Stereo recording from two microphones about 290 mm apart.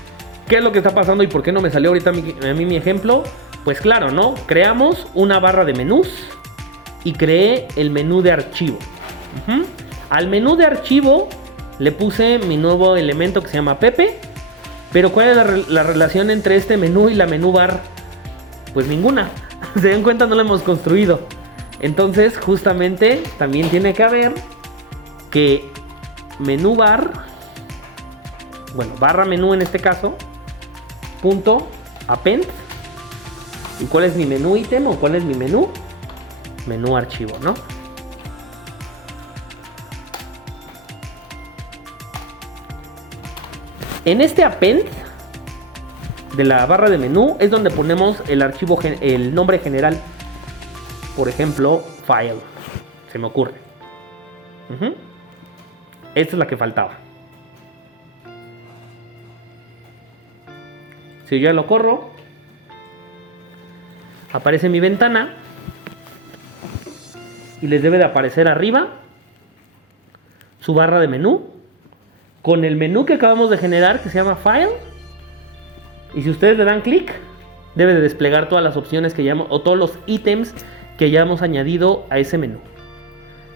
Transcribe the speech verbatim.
¿Qué es lo que está pasando y por qué no me salió ahorita mi, a mí mi ejemplo? Pues claro, ¿no? Creamos una barra de menús y creé el menú de archivo. Uh-huh. Al menú de archivo le puse mi nuevo elemento que se llama Pepe. Pero ¿cuál es la, la relación entre este menú y la menú bar? Pues ninguna. Se dan cuenta, no la hemos construido. Entonces justamente también tiene que haber que menú bar, bueno, barra menú en este caso, punto append. ¿Y cuál es mi menú ítem o cuál es mi menú? Menú archivo, ¿no? En este append de la barra de menú es donde ponemos el archivo, el nombre general. Por ejemplo, file. Se me ocurre. Uh-huh. Esta es la que faltaba. Si yo ya lo corro, aparece mi ventana y les debe de aparecer arriba su barra de menú con el menú que acabamos de generar que se llama File. Y si ustedes le dan clic, debe de desplegar todas las opciones que ya, o todos los ítems que ya hemos añadido a ese menú.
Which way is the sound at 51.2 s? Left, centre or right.
Right.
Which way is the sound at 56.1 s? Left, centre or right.
Right.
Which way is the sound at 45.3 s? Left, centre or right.
Centre.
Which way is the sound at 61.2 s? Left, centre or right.
Right.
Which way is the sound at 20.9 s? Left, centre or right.
Right.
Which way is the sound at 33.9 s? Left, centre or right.
Right.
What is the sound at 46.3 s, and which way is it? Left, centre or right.
Speech, right.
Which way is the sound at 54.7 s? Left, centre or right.
Right.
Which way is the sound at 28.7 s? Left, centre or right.
Right.